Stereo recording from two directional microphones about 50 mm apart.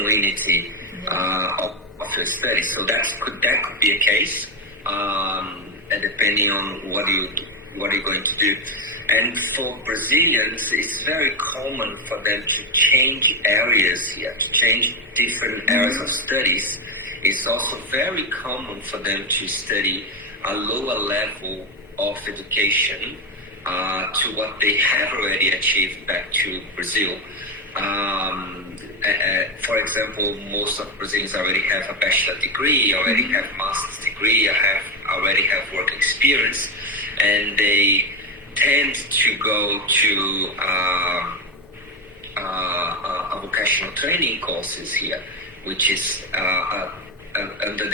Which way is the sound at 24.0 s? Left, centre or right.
Right.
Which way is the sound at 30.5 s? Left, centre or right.
Right.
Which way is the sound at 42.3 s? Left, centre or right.
Right.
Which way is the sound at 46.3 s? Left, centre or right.
Right.